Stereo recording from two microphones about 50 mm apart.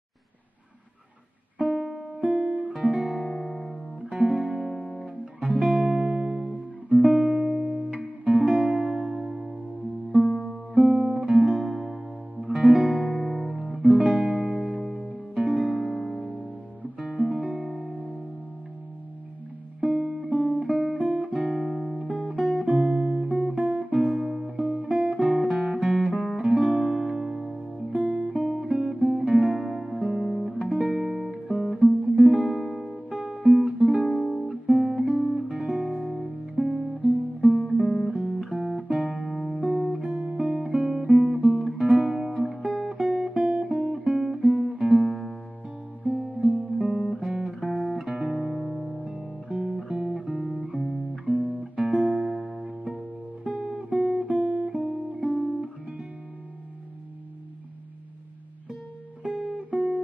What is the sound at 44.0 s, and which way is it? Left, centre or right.
Guitar, centre.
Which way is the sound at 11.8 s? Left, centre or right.
Right.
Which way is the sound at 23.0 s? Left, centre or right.
Right.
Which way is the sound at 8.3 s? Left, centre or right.
Centre.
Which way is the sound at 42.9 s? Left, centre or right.
Right.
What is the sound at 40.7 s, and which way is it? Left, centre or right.
Guitar, centre.